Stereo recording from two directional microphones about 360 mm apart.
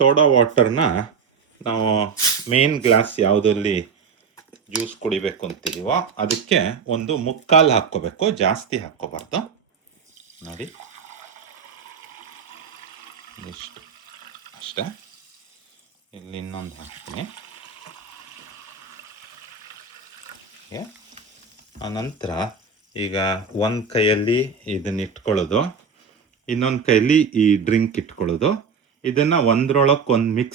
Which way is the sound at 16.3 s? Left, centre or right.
Centre.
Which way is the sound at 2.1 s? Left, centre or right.
Centre.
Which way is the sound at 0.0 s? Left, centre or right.
Right.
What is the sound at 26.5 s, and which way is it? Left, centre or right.
Speech, centre.